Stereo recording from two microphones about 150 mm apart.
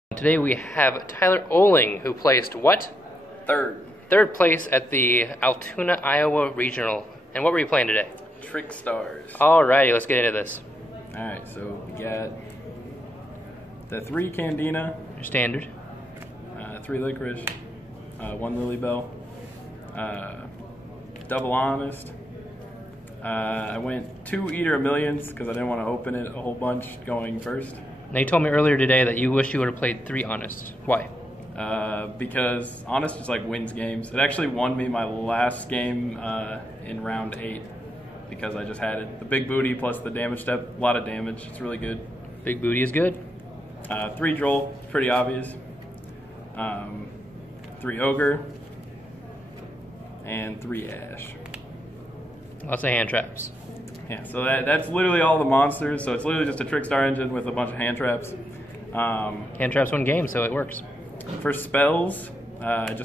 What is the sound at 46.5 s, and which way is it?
Speech, 10° left (ahead or behind).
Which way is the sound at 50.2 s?
15° left (ahead or behind).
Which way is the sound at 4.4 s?
15° left (ahead or behind).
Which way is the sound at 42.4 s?
10° left (ahead or behind).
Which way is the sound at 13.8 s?
15° left (ahead or behind).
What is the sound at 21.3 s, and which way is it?
A man's voice, 10° left (ahead or behind).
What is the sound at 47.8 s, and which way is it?
Speech, 10° left (ahead or behind).